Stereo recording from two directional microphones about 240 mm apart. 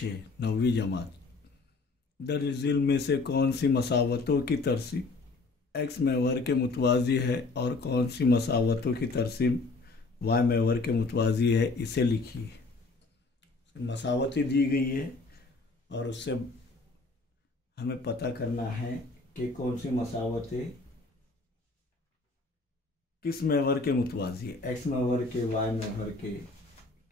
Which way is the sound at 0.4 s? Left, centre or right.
Left.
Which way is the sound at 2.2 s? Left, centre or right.
Left.